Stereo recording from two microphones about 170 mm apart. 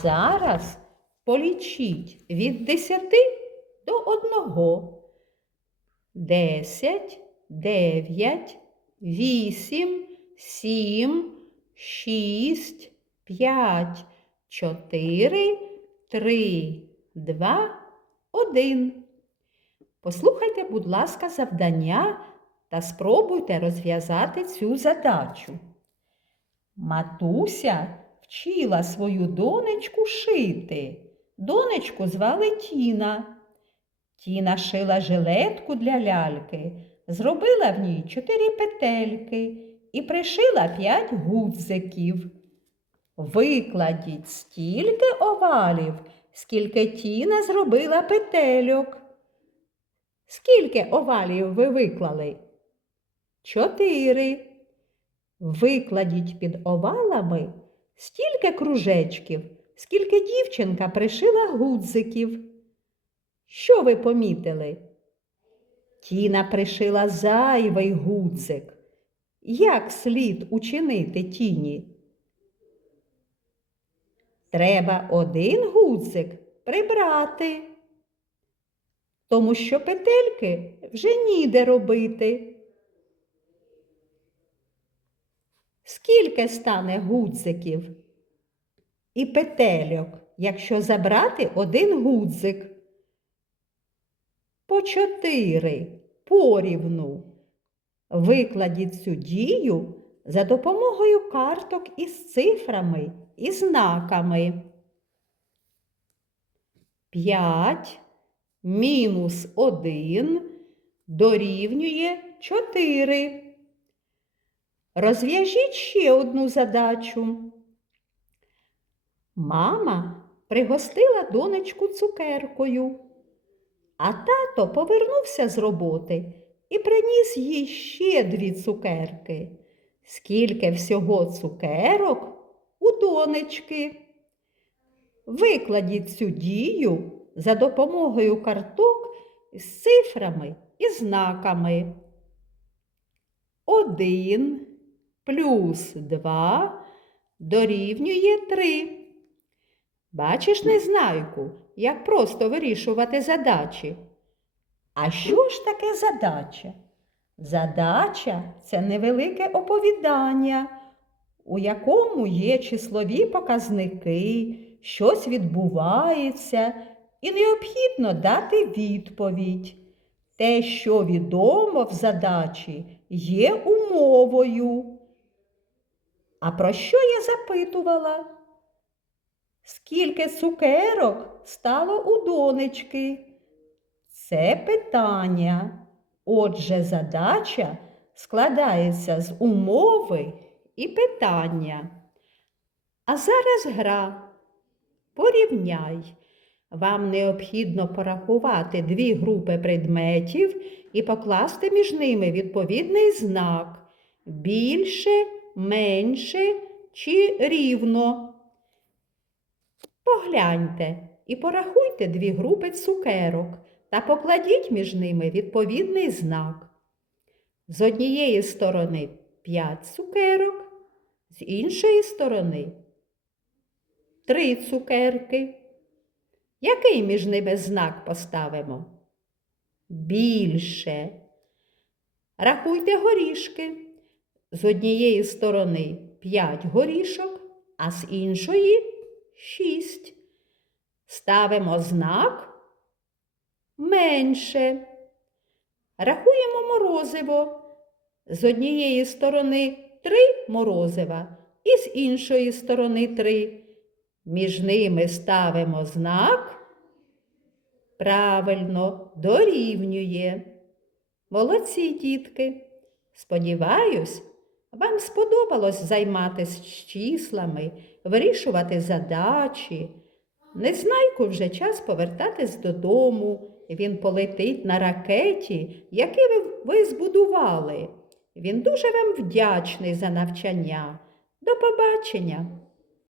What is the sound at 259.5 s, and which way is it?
A woman's voice, 50° right (ahead or behind).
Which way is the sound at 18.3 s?
45° right (ahead or behind).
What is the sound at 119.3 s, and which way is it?
A woman's voice, 40° right (ahead or behind).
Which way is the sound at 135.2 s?
40° right (ahead or behind).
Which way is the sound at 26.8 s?
40° right (ahead or behind).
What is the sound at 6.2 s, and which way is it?
A woman's voice, 45° right (ahead or behind).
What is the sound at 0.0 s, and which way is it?
A woman's voice, 35° right (ahead or behind).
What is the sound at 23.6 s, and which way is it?
A woman's voice, 45° right (ahead or behind).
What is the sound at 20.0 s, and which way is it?
A woman's voice, 45° right (ahead or behind).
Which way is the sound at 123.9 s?
40° right (ahead or behind).